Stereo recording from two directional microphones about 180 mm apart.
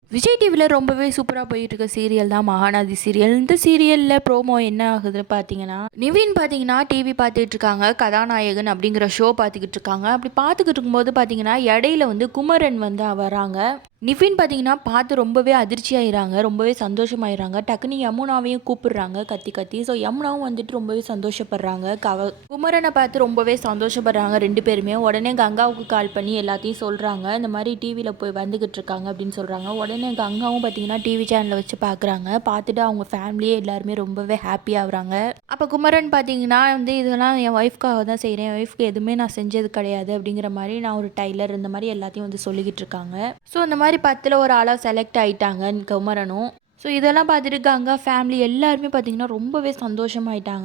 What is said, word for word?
விஜய் டிவியில் ரொம்பவே சூப்பராக போயிட்டு இருக்க சீரியல் தான் மகாநதி சீரியல். இந்த சீரியலில் ப்ரோமோ என்ன ஆகுதுன்னு பார்த்தீங்கன்னா, நிவின் பார்த்தீங்கன்னா டிவி பார்த்துட்டு இருக்காங்க, கதாநாயகன் அப்படிங்கிற ஷோ பார்த்துக்கிட்டு இருக்காங்க. அப்படி பார்த்துக்கிட்டு இருக்கும்போது பார்த்தீங்கன்னா இடையில வந்து குமரன் வந்து வராங்க. நிவின் பார்த்தீங்கன்னா பார்த்து ரொம்பவே அதிர்ச்சி ஆயிடுறாங்க, ரொம்பவே சந்தோஷமாயிடுறாங்க. டக்குனு யமுனாவையும் கூப்பிடுறாங்க கத்தி கத்தி. ஸோ யமுனாவும் வந்துட்டு ரொம்பவே சந்தோஷப்படுறாங்க. கவ குமரனை பார்த்து ரொம்பவே சந்தோஷப்படுறாங்க ரெண்டு பேருமே. உடனே கங்காவுக்கு கால் பண்ணி எல்லாத்தையும் சொல்கிறாங்க, இந்த மாதிரி டிவியில் போய் வந்துக்கிட்டு இருக்காங்க அப்படின்னு சொல்கிறாங்க. உடனே கங்காவும் பார்த்தீங்கன்னா டிவி சேனலில் வச்சு பார்க்குறாங்க. பார்த்துட்டு அவங்க ஃபேமிலியே எல்லாருமே ரொம்பவே ஹாப்பி ஆகுறாங்க. அப்போ குமரன் பார்த்தீங்கன்னா வந்து இதெல்லாம் என் ஒய்ஃப்காக தான் செய்கிறேன், என் ஒய்ஃப்க்கு எதுவுமே நான் செஞ்சது கிடையாது அப்படிங்கிற மாதிரி, நான் ஒரு டைலர் இந்த மாதிரி எல்லாத்தையும் வந்து சொல்லிக்கிட்டு இருக்காங்க. ஸோ இந்த மாதிரி பத்தில் ஒரு ஆளாக செலக்ட் ஆகிட்டாங்க குமரனும். ஸோ இதெல்லாம் பார்த்துட்டு கங்கா ஃபேமிலி எல்லாருமே பார்த்தீங்கன்னா ரொம்பவே சந்தோஷமாயிட்டாங்க.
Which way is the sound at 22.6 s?
55° right (ahead or behind).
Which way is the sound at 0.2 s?
80° right.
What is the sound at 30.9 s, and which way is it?
A woman's voice, 45° right (ahead or behind).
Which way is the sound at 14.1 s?
60° right (ahead or behind).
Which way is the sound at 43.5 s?
50° right (ahead or behind).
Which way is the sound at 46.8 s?
50° right (ahead or behind).